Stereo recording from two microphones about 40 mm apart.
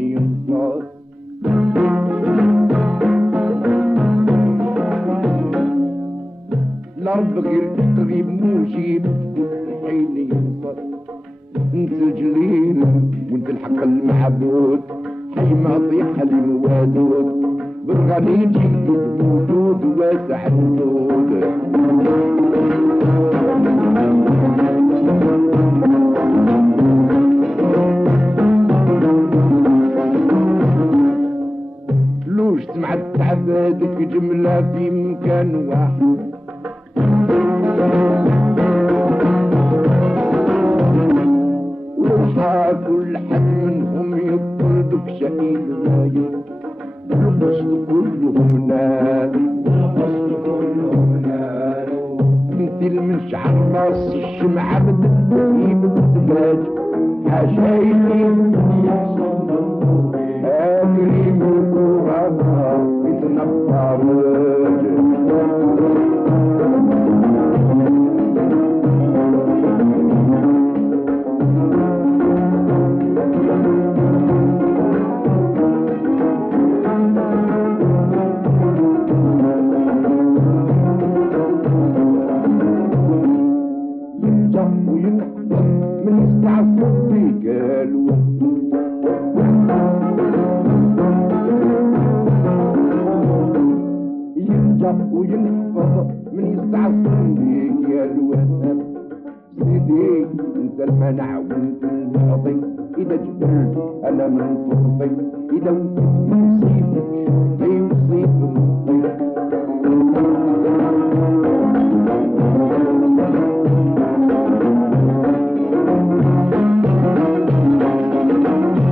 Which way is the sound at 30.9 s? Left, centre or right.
Centre.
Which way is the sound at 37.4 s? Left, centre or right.
Right.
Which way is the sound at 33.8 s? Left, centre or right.
Centre.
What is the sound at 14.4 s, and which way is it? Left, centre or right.
Music, right.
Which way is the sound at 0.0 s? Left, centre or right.
Centre.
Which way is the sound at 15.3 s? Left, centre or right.
Centre.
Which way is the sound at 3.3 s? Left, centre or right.
Centre.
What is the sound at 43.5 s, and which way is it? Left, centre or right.
Music, centre.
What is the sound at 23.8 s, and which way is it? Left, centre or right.
Music, centre.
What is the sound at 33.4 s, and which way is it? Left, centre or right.
Music, right.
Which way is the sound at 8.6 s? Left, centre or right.
Centre.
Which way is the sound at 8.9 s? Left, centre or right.
Centre.